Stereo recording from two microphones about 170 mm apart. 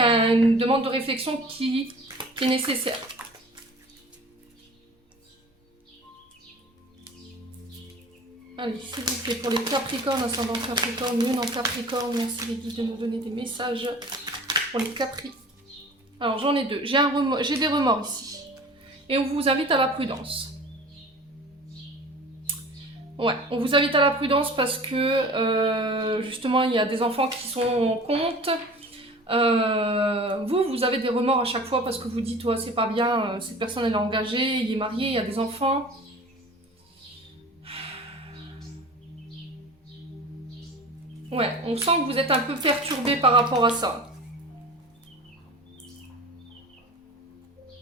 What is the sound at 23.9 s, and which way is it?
Speech, 30° right (ahead or behind).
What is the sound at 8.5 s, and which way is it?
Speech, 25° right (ahead or behind).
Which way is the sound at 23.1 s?
30° right (ahead or behind).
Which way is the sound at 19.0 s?
35° right (ahead or behind).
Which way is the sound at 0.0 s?
30° right (ahead or behind).